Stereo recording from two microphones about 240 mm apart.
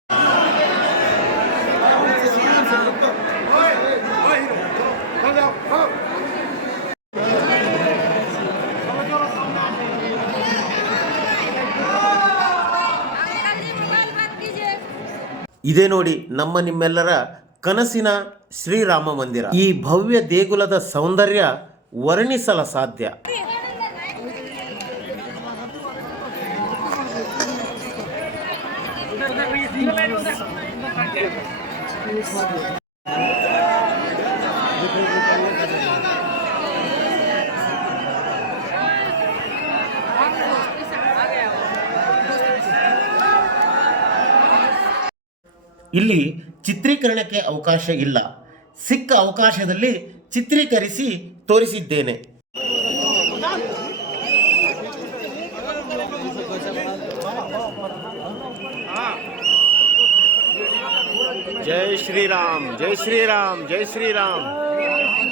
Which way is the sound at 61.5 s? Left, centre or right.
Centre.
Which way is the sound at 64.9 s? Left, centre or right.
Centre.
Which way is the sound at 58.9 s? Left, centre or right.
Centre.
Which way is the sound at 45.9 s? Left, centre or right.
Right.